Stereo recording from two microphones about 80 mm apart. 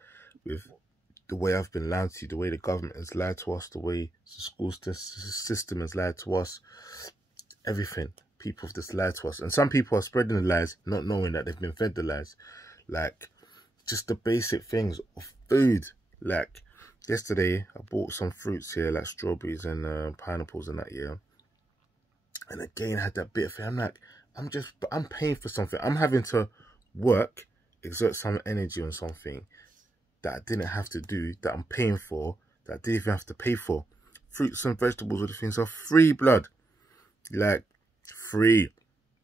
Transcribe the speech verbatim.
with the way I've been lied to, the way the government has lied to us, the way the school system has lied to us, everything. People have just lied to us. And some people are spreading the lies, not knowing that they've been fed the lies. Like, just the basic things of food. Like, yesterday, I bought some fruits here, like strawberries and uh, pineapples and that, yeah. And again, I had that bit of it. I'm like, I'm just, I'm paying for something. I'm having to work, exert some energy on something that I didn't have to do, that I'm paying for, that I didn't even have to pay for. Fruits and vegetables, all the things are free, blood. Like, free.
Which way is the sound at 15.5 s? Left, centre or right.
Left.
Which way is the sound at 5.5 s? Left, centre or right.
Left.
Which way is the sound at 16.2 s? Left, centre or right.
Left.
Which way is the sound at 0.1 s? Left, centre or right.
Left.